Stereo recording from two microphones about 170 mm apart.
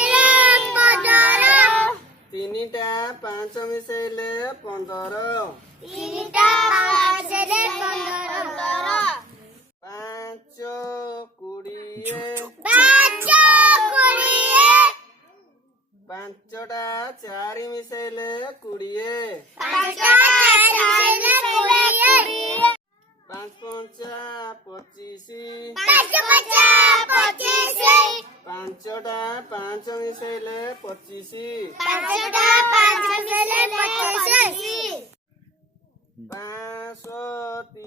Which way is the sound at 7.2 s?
5° right (ahead or behind).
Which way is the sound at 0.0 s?
10° right (ahead or behind).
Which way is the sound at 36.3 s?
20° left (ahead or behind).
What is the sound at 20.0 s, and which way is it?
Child singing, 10° right (ahead or behind).